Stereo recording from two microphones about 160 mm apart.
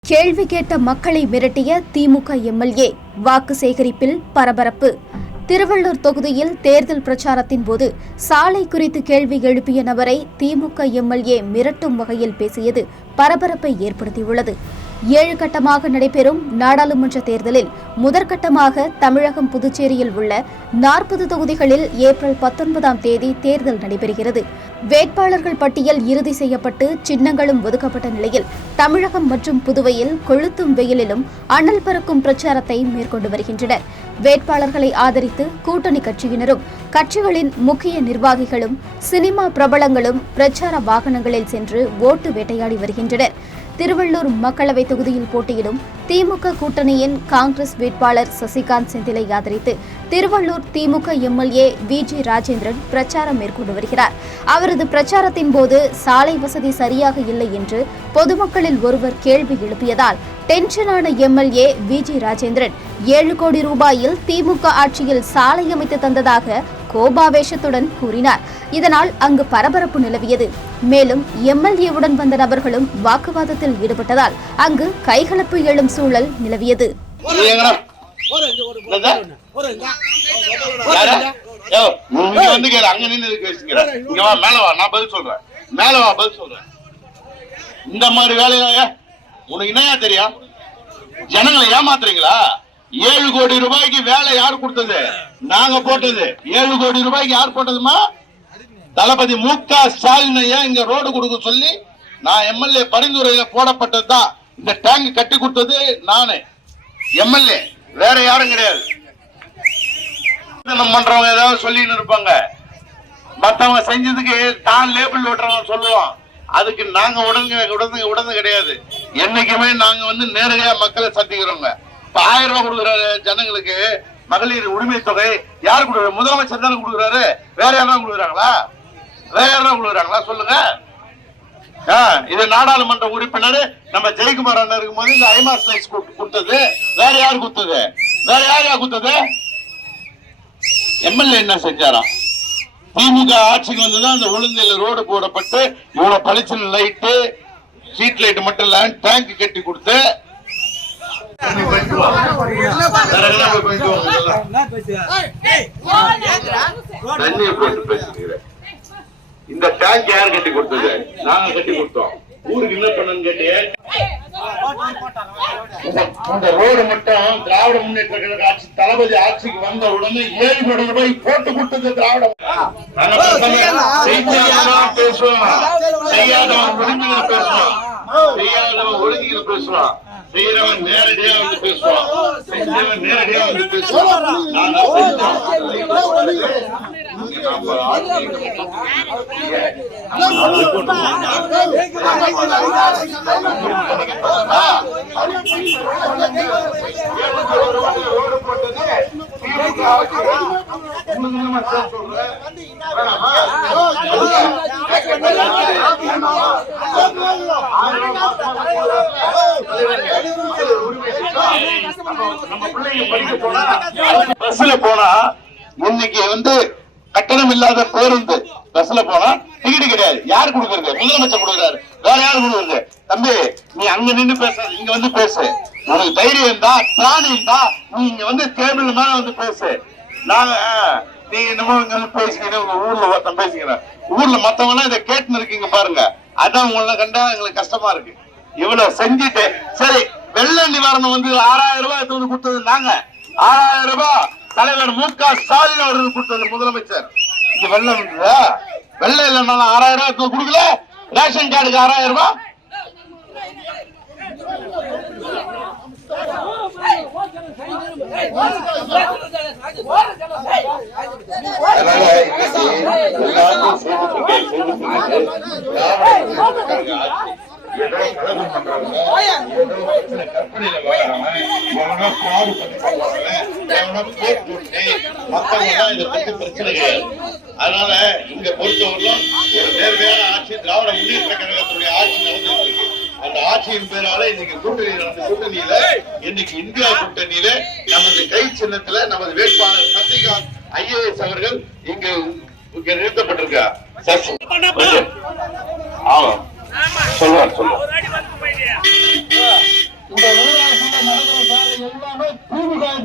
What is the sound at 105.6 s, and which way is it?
A man's voice, 35° left (ahead or behind).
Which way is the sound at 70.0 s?
Centre (ahead or behind).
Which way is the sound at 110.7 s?
Centre (ahead or behind).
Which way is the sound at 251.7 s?
Centre (ahead or behind).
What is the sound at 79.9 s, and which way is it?
Speech, 30° left (ahead or behind).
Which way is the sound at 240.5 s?
30° left (ahead or behind).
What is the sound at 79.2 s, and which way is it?
Speech, 40° right (ahead or behind).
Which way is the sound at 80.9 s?
Centre (ahead or behind).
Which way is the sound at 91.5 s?
Centre (ahead or behind).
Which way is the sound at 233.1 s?
5° left (ahead or behind).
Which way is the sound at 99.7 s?
5° left (ahead or behind).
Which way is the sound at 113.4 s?
Centre (ahead or behind).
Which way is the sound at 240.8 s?
5° left (ahead or behind).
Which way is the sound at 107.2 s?
5° left (ahead or behind).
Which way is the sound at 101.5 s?
35° left (ahead or behind).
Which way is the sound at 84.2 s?
Centre (ahead or behind).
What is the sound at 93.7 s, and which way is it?
A man's voice, 35° left (ahead or behind).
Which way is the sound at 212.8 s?
15° right (ahead or behind).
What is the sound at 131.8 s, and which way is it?
A man's voice, centre (ahead or behind).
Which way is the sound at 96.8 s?
30° left (ahead or behind).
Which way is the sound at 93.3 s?
Centre (ahead or behind).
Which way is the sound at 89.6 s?
35° left (ahead or behind).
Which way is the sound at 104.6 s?
35° left (ahead or behind).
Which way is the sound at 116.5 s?
Centre (ahead or behind).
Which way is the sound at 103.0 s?
35° left (ahead or behind).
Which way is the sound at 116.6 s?
Centre (ahead or behind).